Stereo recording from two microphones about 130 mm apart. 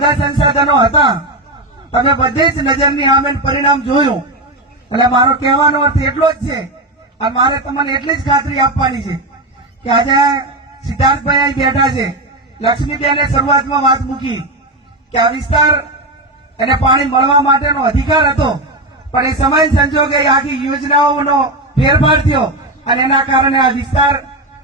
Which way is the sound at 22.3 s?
40° right (ahead or behind).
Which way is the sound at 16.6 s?
40° right (ahead or behind).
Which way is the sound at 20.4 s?
40° left (ahead or behind).